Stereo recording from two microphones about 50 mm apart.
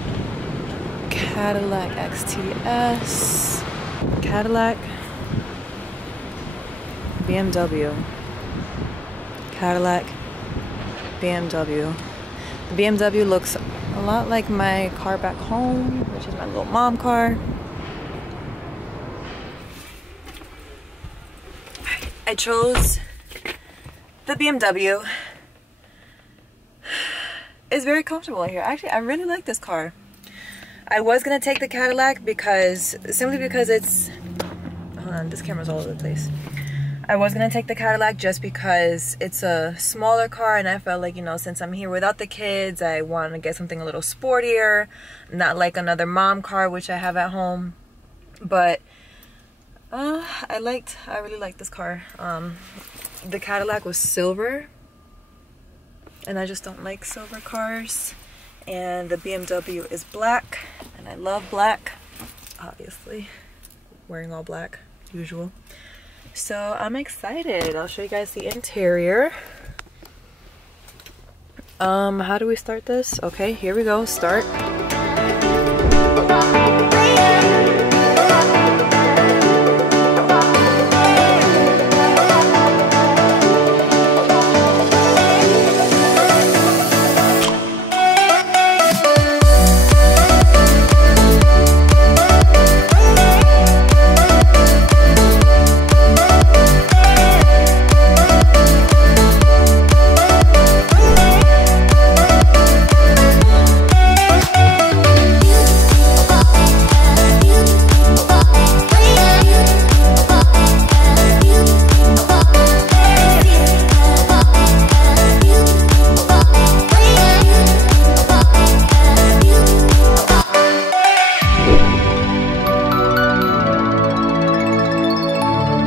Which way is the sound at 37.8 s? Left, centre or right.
Centre.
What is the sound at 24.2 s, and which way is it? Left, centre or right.
Speech, centre.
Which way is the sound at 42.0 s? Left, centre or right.
Centre.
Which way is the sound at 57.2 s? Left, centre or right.
Centre.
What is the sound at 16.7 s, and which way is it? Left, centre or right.
Speech, centre.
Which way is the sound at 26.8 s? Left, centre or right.
Centre.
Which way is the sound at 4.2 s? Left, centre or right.
Centre.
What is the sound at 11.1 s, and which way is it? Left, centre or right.
Speech, centre.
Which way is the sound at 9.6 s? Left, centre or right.
Centre.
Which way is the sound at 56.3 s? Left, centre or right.
Centre.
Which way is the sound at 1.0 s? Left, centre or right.
Centre.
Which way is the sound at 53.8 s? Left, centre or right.
Centre.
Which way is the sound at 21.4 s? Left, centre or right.
Centre.